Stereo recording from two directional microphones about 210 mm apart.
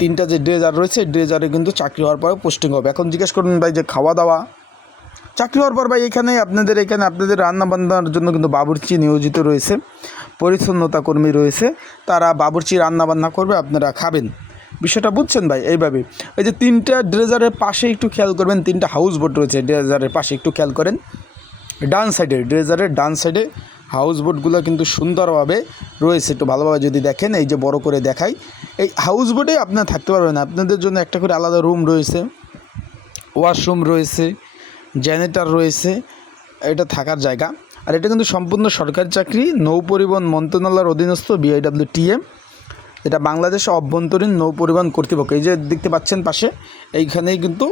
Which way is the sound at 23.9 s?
25° left (ahead or behind).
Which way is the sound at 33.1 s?
30° left (ahead or behind).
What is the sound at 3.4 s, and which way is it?
Speech, 5° right (ahead or behind).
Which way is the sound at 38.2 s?
20° left (ahead or behind).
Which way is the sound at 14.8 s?
5° left (ahead or behind).